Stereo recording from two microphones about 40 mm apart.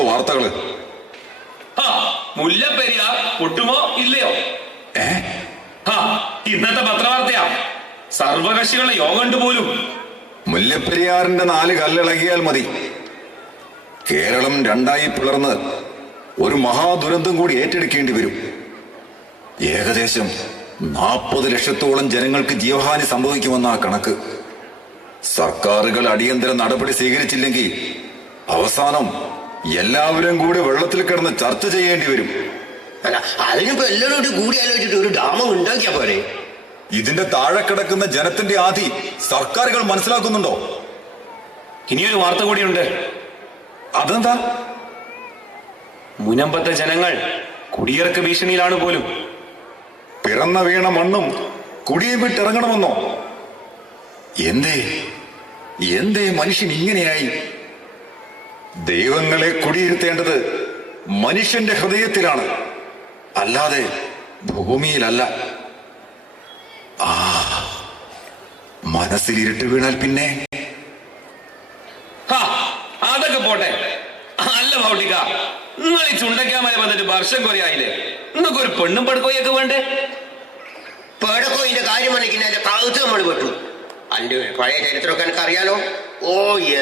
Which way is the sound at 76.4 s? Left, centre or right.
Left.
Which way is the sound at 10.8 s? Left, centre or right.
Left.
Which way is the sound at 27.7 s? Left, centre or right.
Centre.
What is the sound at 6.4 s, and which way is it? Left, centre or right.
A man's voice, left.